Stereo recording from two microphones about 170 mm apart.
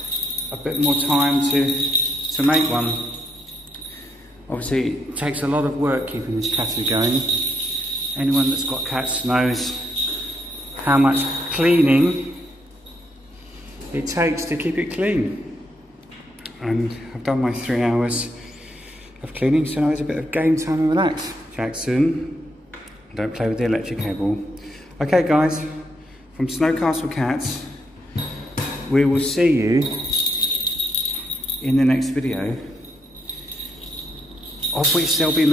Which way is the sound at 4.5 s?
10° left (ahead or behind).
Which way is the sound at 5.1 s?
10° right (ahead or behind).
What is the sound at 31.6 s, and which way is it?
A man's voice, 5° left (ahead or behind).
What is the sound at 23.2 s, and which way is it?
A man's voice, centre (ahead or behind).